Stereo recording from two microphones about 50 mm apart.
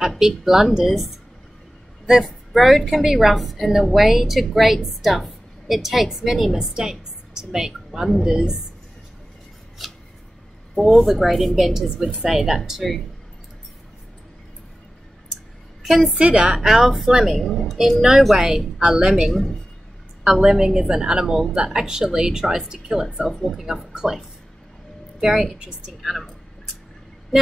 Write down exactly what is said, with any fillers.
are big blunders. The road can be rough and the way to great stuff. It takes many mistakes to make wonders. All the great inventors would say that too. Consider our Fleming in no way a lemming. A lemming is an animal that actually tries to kill itself walking off a cliff. Very interesting animal.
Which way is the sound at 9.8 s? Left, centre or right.
Centre.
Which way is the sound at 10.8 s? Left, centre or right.
Centre.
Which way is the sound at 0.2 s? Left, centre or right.
Centre.